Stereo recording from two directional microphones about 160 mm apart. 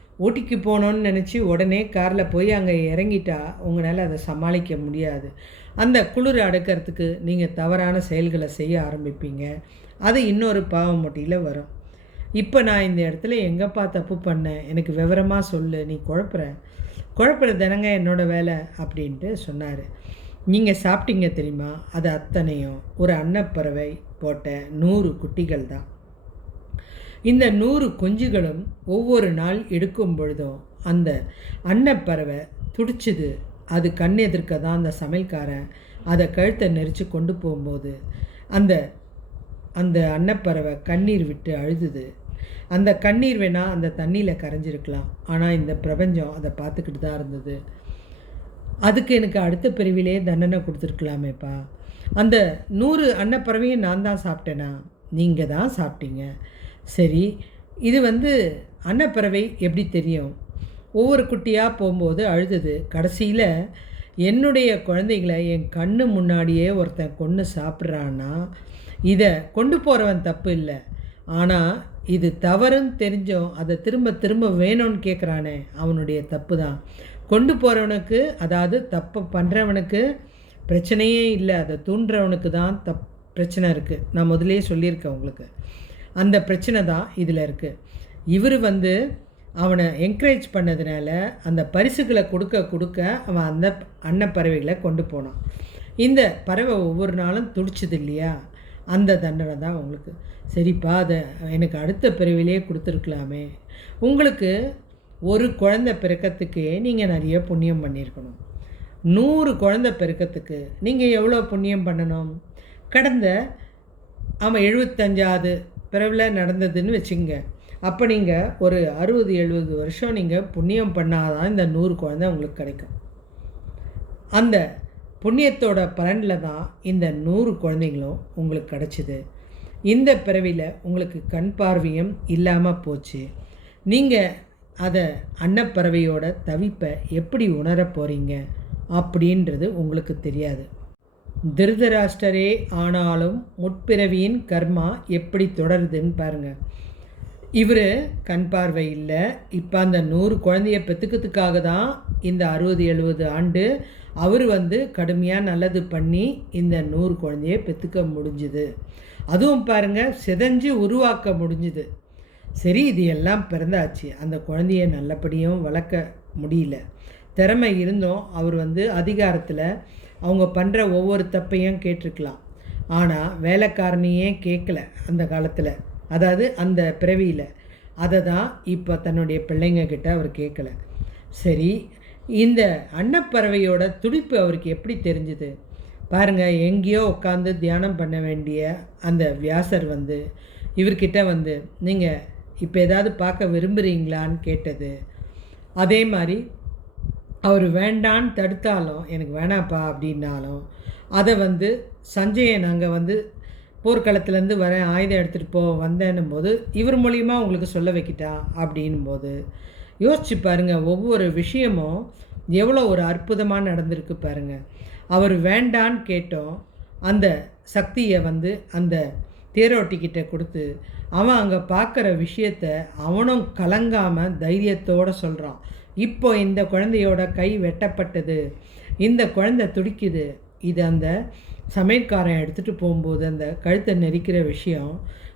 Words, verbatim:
ஊட்டிக்கு போகணுன்னு நினச்சி உடனே காரில் போய் அங்கே இறங்கிட்டா உங்களால் அதை சமாளிக்க முடியாது. அந்த குளிர் அடக்கிறதுக்கு நீங்கள் தவறான செயல்களை செய்ய ஆரம்பிப்பீங்க. அது இன்னொரு பாவமொட்டியில் வரும். இப்போ நான் இந்த இடத்துல எங்கேப்பா தப்பு பண்ணேன், எனக்கு விவரமாக சொல்லு, நீ குழப்புற குழப்புற தானங்க என்னோடய வேலை அப்படின்ட்டு சொன்னார். நீங்கள் சாப்பிட்டீங்க தெரியுமா, அது அத்தனையும் ஒரு அன்னப்பறவை போட்ட நூறு குட்டிகள் தான். இந்த நூறு குஞ்சுகளும் ஒவ்வொரு நாள் எடுக்கும் பொழுதும் அந்த அன்னப்பறவை துடிச்சுது. அது கண் எதிர்க்க தான் அந்த சமையல்காரன் அதை கழுத்தை நெரிச்சு கொண்டு போகும்போது அந்த அந்த அன்னப்பறவை கண்ணீர் விட்டு அழுதுது. அந்த கண்ணீர் வேணால் அந்த தண்ணியில் கரைஞ்சிருக்கலாம், ஆனால் இந்த பிரபஞ்சம் அதை பார்த்துக்கிட்டு தான் இருந்தது. அதுக்கு எனக்கு அடுத்த பிரிவிலே தண்டனை கொடுத்துருக்கலாமேப்பா. அந்த நூறு அன்னப்பறவையும் நான் தான் சாப்பிட்டேனா? நீங்கள் தான் சாப்பிட்டீங்க. சரி, இது வந்து அன்னப்பறவை எப்படி தெரியும்? ஒவ்வொரு குட்டியாக போகும்போது அழுதுது. கடைசியில் என்னுடைய குழந்தைகளை என் கண்ணு முன்னாடியே ஒருத்தன் கொண்டு சாப்பிட்றான்னா இதை கொண்டு போகிறவன் தப்பு இல்லை, ஆனால் இது தவறுன்னு தெரிஞ்சோம் அதை திரும்ப திரும்ப வேணும்னு கேட்குறானே அவனுடைய தப்பு தான். கொண்டு போகிறவனுக்கு, அதாவது தப்பு பண்ணுறவனுக்கு பிரச்சனையே இல்லை, அதை தூண்டுறவனுக்கு தான் தப் பிரச்சனை இருக்குது. நான் முதலே சொல்லியிருக்கேன் உங்களுக்கு, அந்த பிரச்சனை தான் இதில் இருக்குது. இவர் வந்து அவனை என்கரேஜ் பண்ணதுனால அந்த பரிசுகளை கொடுக்க கொடுக்க அவன் அந்த அன்னப்பறவைகளை கொண்டு போனான். இந்த பறவை ஒவ்வொரு நாளும் துடிச்சது இல்லையா, அந்த தண்டனை தான் உங்களுக்கு. சரிப்பா, அதை எனக்கு அடுத்த பிறவிலே கொடுத்துருக்கலாமே. உங்களுக்கு ஒரு குழந்தை பிறக்கத்துக்கே நீங்கள் நிறைய புண்ணியம் பண்ணியிருக்கணும். நூறு குழந்தை பிறக்கத்துக்கு நீங்கள் எவ்வளோ புண்ணியம் பண்ணணும்? கடந்த ஆமாம் எழுபத்தஞ்சாவது பிறவில் நடந்ததுன்னு வச்சுங்க. அப்போ நீங்கள் ஒரு அறுபது எழுபது வருஷம் நீங்கள் புண்ணியம் பண்ணாதான் இந்த நூறு குழந்தை உங்களுக்கு கிடைக்கும். அந்த புண்ணியத்தோட பலனில் தான் இந்த நூறு குழந்தைங்களும் உங்களுக்கு கிடச்சிது. இந்த பிறவியில் உங்களுக்கு கண் பார்வையும் இல்லாமல் போச்சு. நீங்கள் அதை அன்னப்பறவையோட தவிப்பை எப்படி உணர போகிறீங்க அப்படின்றது உங்களுக்கு தெரியாது. திருதராஷ்டரே ஆனாலும் முற்பிறவியின் கர்மா எப்படி தொடருதுன்னு பாருங்கள். இவர் கண் பார்வை இல்லை, இப்போ அந்த நூறு குழந்தைய பெற்றுக்கிறதுக்காக தான் இந்த அறுபது எழுபது ஆண்டு அவர் வந்து கடுமையாக நல்லது பண்ணி இந்த நூறு குழந்தைய பெற்றுக்க முடிஞ்சுது. அதுவும் பாருங்கள், சிதைஞ்சு உருவாக்க முடிஞ்சுது. சரி, இது எல்லாம் பிறந்தாச்சு. அந்த குழந்தைய நல்லபடியும் வளர்க்க முடியல. திறமை இருந்தும் அவர் வந்து அதிகாரத்தில் அவங்க பண்ணுற ஒவ்வொரு தப்பையும் கேட்டிருக்கலாம். ஆனால் வேலைக்காரனையே கேட்கல அந்த காலத்தில், அதாவது அந்த பிறவியில். அதை தான் இப்போ தன்னுடைய பிள்ளைங்க கிட்ட அவர் கேட்கல. சரி, இந்த அன்னப்பறவையோட துடிப்பு அவருக்கு எப்படி தெரிஞ்சுது பாருங்கள். எங்கேயோ உட்காந்து தியானம் பண்ண வேண்டிய அந்த வியாசர் வந்து இவர்கிட்ட வந்து நீங்கள் இப்போ ஏதாவது பார்க்க விரும்புகிறீங்களான்னு கேட்டது. அதே மாதிரி அவர் வேண்டான்னு தடுத்தாலும், எனக்கு வேணாப்பா அப்படின்னாலும், அதை வந்து சஞ்சயன் நாங்கள் வந்து போர்க்களத்துலேருந்து வரேன், ஆயுதம் எடுத்துகிட்டு போ வந்தேன்னும் போது இவர் மூலிமா உங்களுக்கு சொல்ல வைக்கிட்டா அப்படின்னும் போது யோசிச்சு பாருங்கள். ஒவ்வொரு விஷயமும் எவ்வளோ ஒரு அற்புதமாக நடந்திருக்கு பாருங்கள். அவர் வேண்டான்னு கேட்டோம், அந்த சக்தியை வந்து அந்த தேரோட்டிக்கிட்ட கொடுத்து அவன் அங்கே பார்க்குற விஷயத்த அவனும் கலங்காமல் தைரியத்தோடு சொல்கிறான். இப்போ இந்த குழந்தையோட கை வெட்டப்பட்டது, இந்த குழந்தை துடிக்குது. இது அந்த சமையல்காரன் எடுத்துகிட்டு போகும்போது அந்த கழுத்தை நெரிக்கிற விஷயம்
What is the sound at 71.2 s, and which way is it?
Speech, 40° right (ahead or behind).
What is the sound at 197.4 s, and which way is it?
Speech, 35° right (ahead or behind).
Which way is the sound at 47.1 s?
40° right (ahead or behind).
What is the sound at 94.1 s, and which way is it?
Speech, 40° right (ahead or behind).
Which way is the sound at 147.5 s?
45° right (ahead or behind).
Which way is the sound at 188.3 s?
40° right (ahead or behind).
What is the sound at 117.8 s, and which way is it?
Speech, 40° right (ahead or behind).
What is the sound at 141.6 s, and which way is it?
Speech, 40° right (ahead or behind).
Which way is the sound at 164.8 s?
45° right (ahead or behind).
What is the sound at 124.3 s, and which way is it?
Speech, 40° right (ahead or behind).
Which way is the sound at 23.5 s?
40° right (ahead or behind).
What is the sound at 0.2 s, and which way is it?
Speech, 35° right (ahead or behind).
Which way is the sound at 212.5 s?
40° right (ahead or behind).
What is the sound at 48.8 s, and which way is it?
Speech, 40° right (ahead or behind).